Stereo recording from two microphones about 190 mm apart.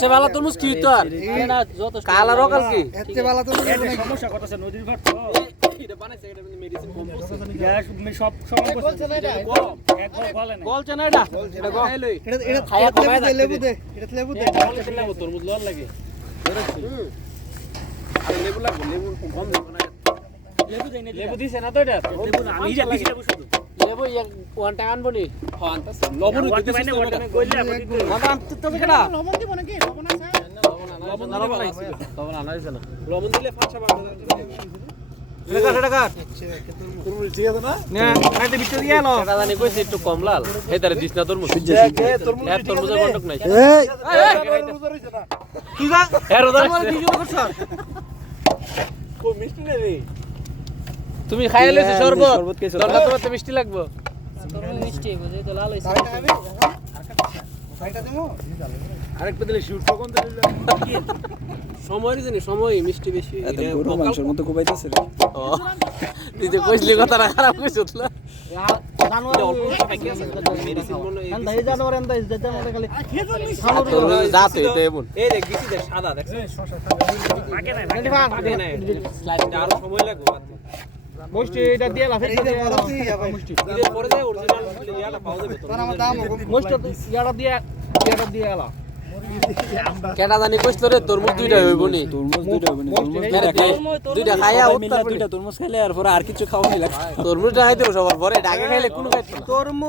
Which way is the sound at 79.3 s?
25° left (ahead or behind).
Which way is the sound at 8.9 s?
40° left (ahead or behind).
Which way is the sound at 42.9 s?
5° right (ahead or behind).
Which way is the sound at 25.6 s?
30° right (ahead or behind).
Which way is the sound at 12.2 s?
50° right (ahead or behind).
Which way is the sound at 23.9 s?
30° left (ahead or behind).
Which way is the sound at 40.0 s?
5° right (ahead or behind).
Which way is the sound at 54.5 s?
40° right (ahead or behind).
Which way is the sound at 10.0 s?
60° right (ahead or behind).